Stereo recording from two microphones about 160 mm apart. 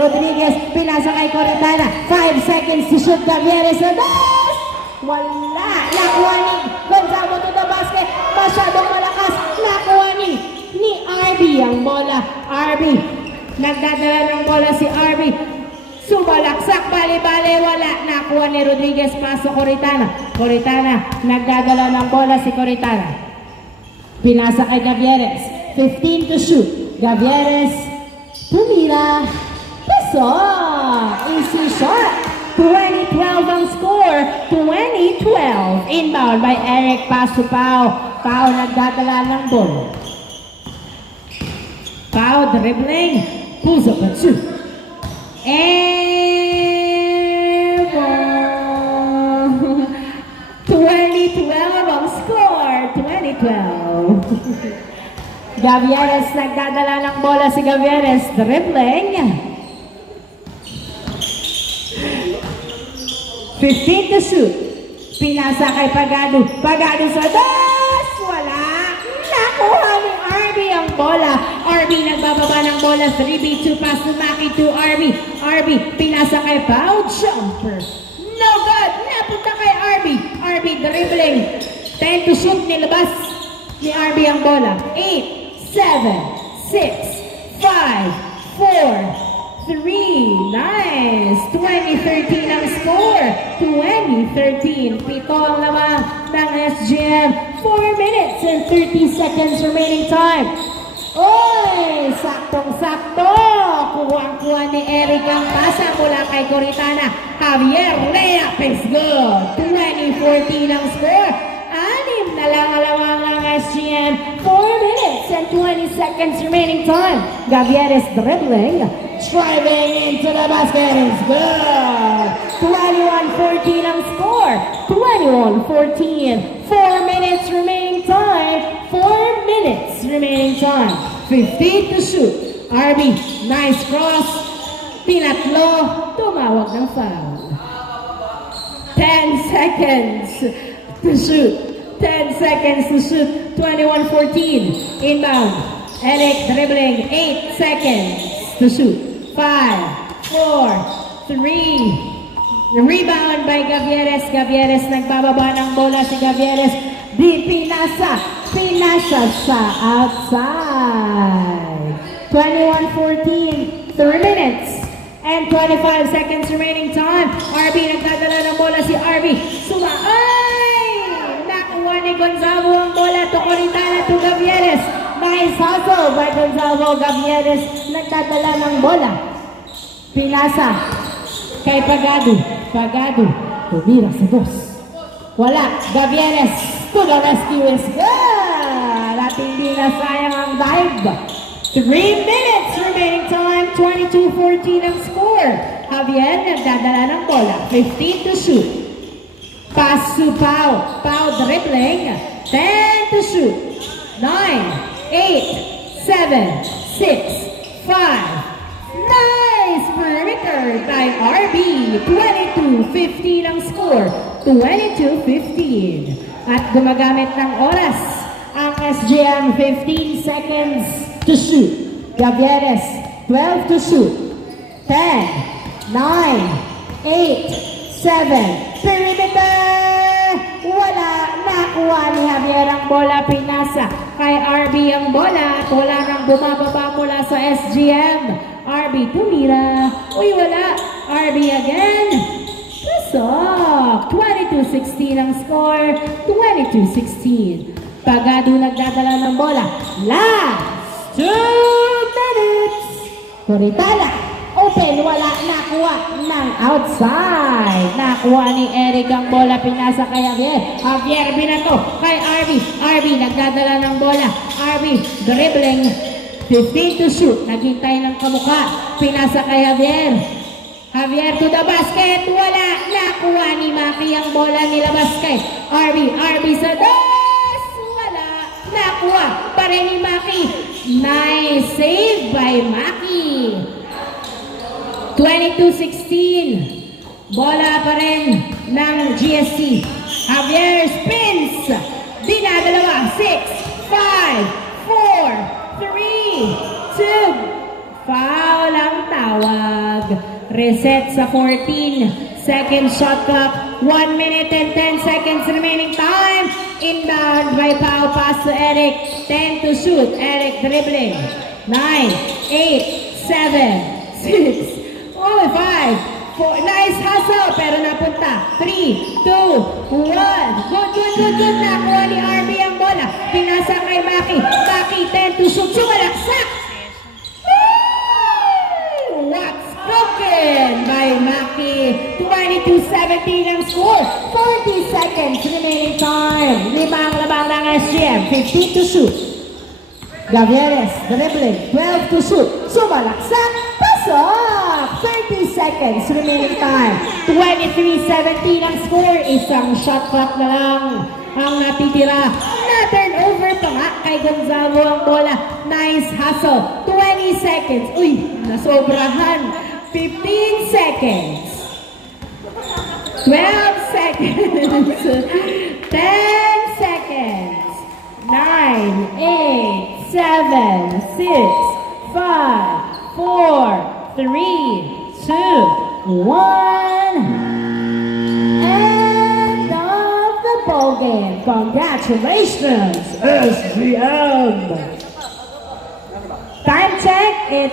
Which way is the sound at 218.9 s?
30° left (ahead or behind).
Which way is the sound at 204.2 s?
65° left (ahead or behind).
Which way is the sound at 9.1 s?
25° right (ahead or behind).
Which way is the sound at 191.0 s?
40° left (ahead or behind).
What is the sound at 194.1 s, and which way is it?
A woman's voice, 60° left (ahead or behind).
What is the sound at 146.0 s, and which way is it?
A woman's voice, 65° left (ahead or behind).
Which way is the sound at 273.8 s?
65° left (ahead or behind).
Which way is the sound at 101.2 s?
25° right (ahead or behind).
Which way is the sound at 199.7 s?
60° left (ahead or behind).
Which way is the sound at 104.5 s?
65° left (ahead or behind).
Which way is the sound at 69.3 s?
15° right (ahead or behind).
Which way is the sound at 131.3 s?
65° left (ahead or behind).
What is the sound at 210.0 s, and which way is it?
A woman's voice, 65° left (ahead or behind).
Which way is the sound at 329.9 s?
65° left (ahead or behind).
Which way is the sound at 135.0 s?
65° left (ahead or behind).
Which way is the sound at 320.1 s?
65° left (ahead or behind).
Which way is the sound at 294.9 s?
65° left (ahead or behind).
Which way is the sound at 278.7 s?
70° left (ahead or behind).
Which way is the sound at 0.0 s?
20° right (ahead or behind).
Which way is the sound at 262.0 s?
65° left (ahead or behind).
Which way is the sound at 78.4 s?
65° left (ahead or behind).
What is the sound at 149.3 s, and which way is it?
A woman's voice, 70° left (ahead or behind).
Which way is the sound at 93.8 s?
65° left (ahead or behind).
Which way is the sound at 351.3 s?
60° left (ahead or behind).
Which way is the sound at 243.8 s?
65° left (ahead or behind).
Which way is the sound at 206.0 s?
70° left (ahead or behind).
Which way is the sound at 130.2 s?
55° left (ahead or behind).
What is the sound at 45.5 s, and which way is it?
Jingle bell, 65° left (ahead or behind).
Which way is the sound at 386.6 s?
15° right (ahead or behind).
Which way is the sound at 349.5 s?
55° left (ahead or behind).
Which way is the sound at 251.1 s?
5° right (ahead or behind).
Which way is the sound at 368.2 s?
60° left (ahead or behind).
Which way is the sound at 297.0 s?
70° left (ahead or behind).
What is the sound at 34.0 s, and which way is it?
A woman's voice, 5° right (ahead or behind).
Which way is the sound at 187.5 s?
25° right (ahead or behind).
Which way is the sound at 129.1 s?
35° left (ahead or behind).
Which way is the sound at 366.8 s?
60° left (ahead or behind).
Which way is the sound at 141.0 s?
65° left (ahead or behind).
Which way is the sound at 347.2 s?
Centre (ahead or behind).